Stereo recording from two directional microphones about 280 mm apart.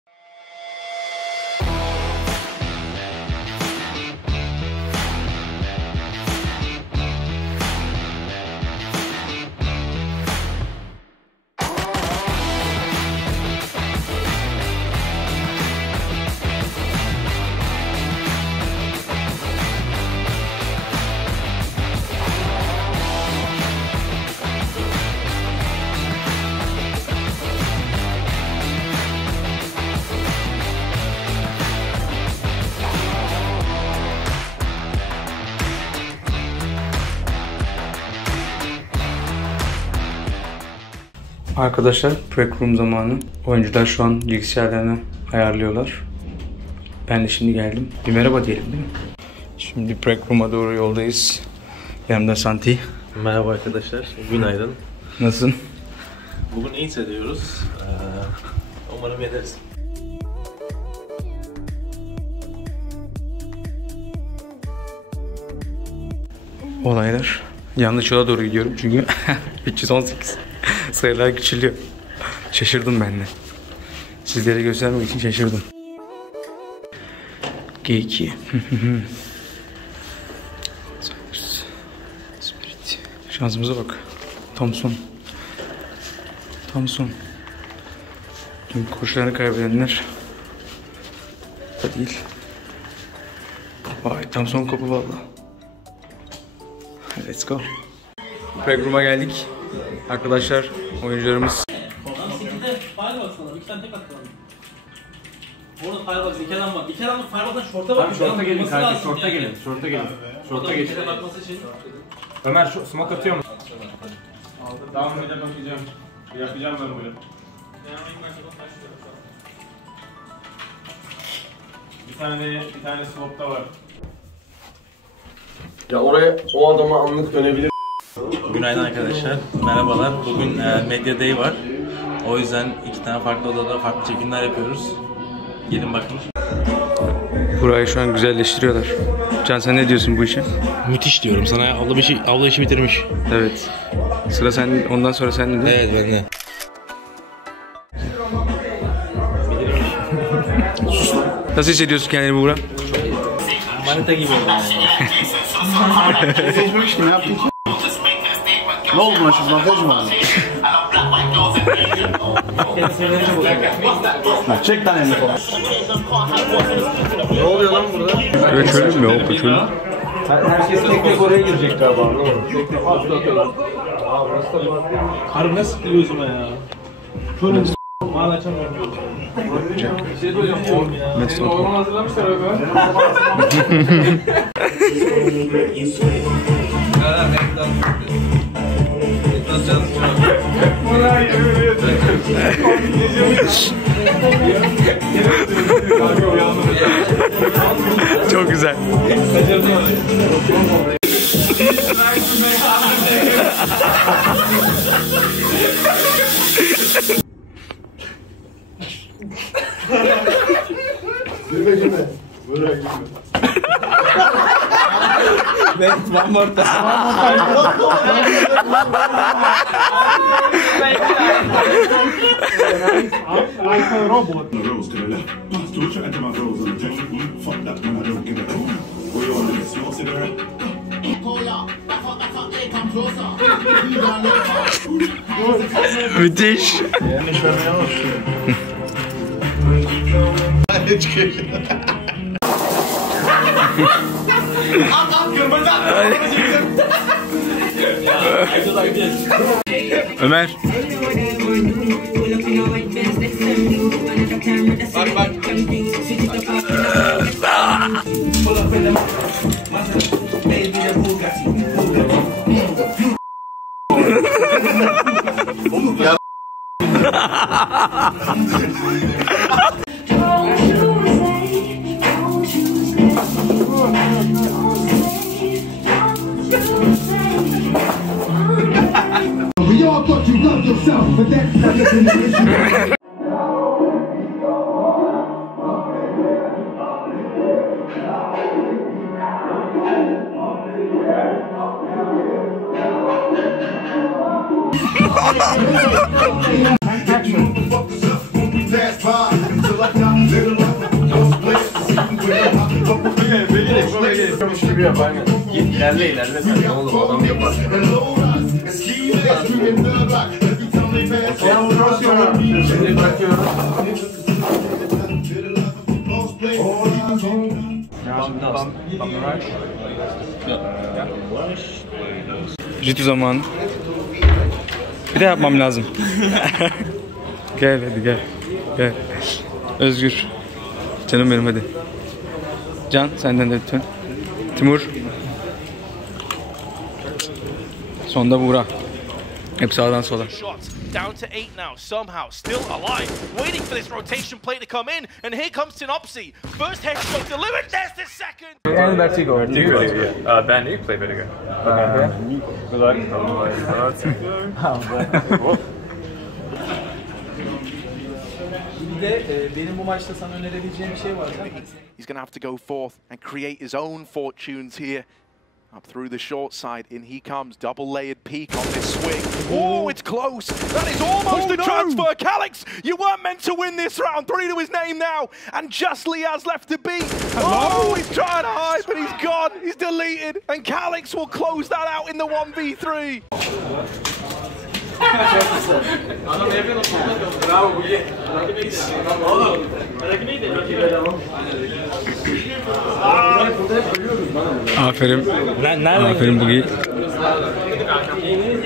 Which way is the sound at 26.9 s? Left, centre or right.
Centre.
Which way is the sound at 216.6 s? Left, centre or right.
Centre.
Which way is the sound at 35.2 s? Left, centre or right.
Centre.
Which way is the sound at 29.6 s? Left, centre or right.
Centre.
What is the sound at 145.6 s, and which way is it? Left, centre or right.
A man's voice, right.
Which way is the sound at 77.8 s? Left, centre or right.
Centre.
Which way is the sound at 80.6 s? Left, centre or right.
Centre.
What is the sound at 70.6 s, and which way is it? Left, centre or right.
Speech, centre.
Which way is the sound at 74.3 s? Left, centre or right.
Centre.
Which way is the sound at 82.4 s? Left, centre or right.
Centre.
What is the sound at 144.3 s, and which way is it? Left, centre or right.
A man's voice, centre.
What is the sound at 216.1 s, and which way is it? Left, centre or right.
A man's voice, right.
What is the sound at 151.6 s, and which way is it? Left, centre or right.
A man's voice, centre.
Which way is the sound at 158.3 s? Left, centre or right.
Right.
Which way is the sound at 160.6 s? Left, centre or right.
Right.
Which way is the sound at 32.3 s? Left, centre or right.
Centre.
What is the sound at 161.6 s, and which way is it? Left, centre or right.
Speech, centre.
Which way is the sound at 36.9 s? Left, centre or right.
Centre.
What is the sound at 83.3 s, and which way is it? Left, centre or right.
Speech, centre.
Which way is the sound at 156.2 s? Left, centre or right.
Centre.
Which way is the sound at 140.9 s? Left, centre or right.
Right.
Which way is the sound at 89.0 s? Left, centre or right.
Centre.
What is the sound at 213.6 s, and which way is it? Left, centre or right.
Snicker, centre.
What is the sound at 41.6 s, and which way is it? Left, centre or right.
Speech, centre.